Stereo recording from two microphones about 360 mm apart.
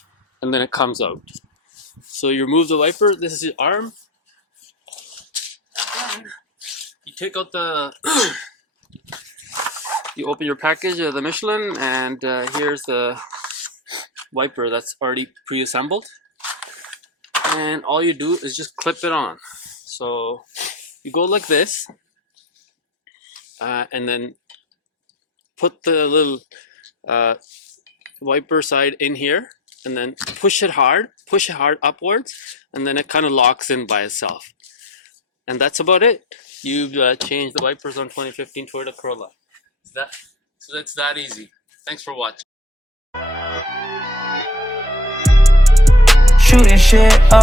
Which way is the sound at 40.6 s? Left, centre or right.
Centre.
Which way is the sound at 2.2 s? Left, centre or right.
Centre.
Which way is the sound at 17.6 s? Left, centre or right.
Centre.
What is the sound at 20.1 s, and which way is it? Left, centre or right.
Speech, centre.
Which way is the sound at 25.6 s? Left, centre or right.
Left.